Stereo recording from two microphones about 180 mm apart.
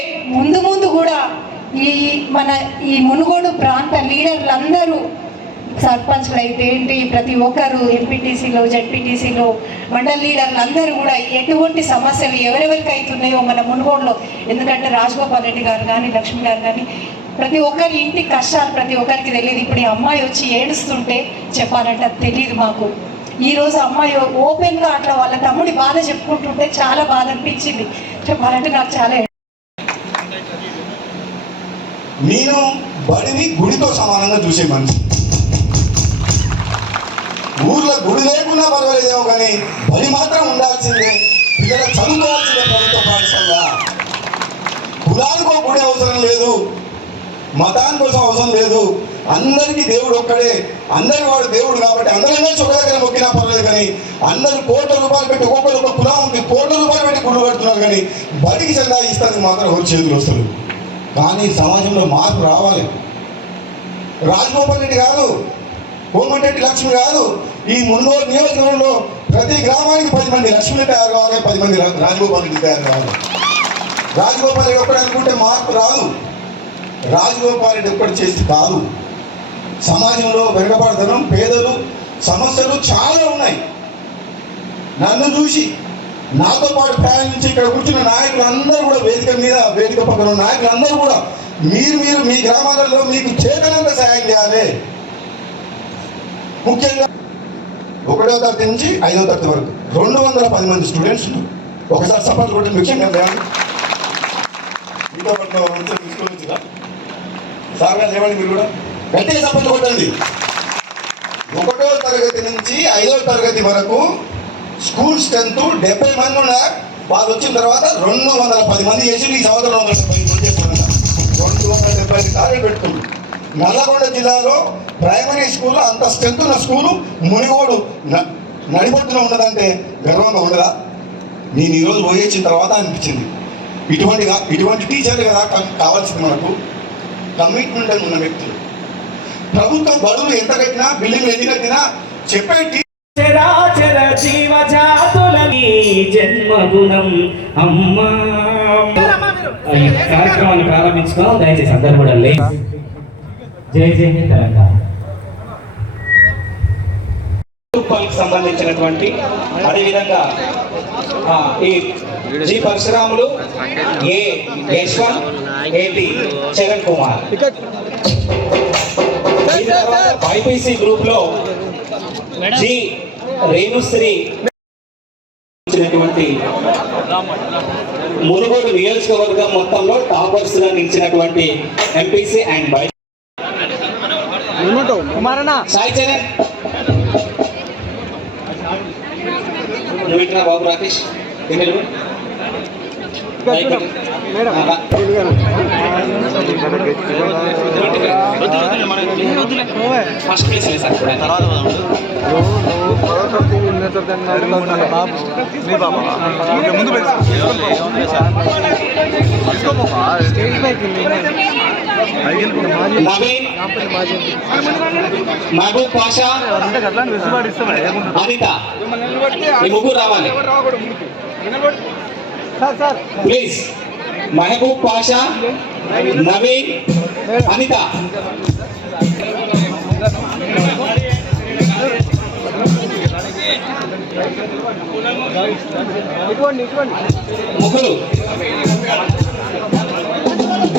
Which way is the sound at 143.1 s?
75° left (ahead or behind).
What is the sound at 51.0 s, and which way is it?
A man's voice, 30° right (ahead or behind).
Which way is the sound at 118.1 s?
50° right (ahead or behind).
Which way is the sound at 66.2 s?
50° right (ahead or behind).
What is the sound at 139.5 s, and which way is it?
A man's voice, 50° right (ahead or behind).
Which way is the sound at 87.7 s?
55° right (ahead or behind).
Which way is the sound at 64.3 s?
50° right (ahead or behind).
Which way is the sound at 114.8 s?
25° right (ahead or behind).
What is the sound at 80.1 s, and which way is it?
A man's voice, 50° right (ahead or behind).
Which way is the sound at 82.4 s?
55° right (ahead or behind).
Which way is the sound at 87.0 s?
55° right (ahead or behind).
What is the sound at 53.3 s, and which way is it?
A man's voice, 50° right (ahead or behind).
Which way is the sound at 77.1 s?
30° right (ahead or behind).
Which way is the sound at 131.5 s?
55° right (ahead or behind).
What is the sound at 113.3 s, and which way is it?
A man's voice, 50° right (ahead or behind).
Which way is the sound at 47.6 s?
30° right (ahead or behind).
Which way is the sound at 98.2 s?
45° right (ahead or behind).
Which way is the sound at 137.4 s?
50° right (ahead or behind).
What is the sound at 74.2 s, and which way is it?
A man's voice, 55° right (ahead or behind).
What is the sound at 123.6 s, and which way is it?
A man's voice, 50° right (ahead or behind).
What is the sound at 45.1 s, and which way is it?
A man's voice, 30° right (ahead or behind).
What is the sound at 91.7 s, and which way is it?
A man's voice, 55° right (ahead or behind).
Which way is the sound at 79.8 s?
30° right (ahead or behind).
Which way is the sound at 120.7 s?
50° right (ahead or behind).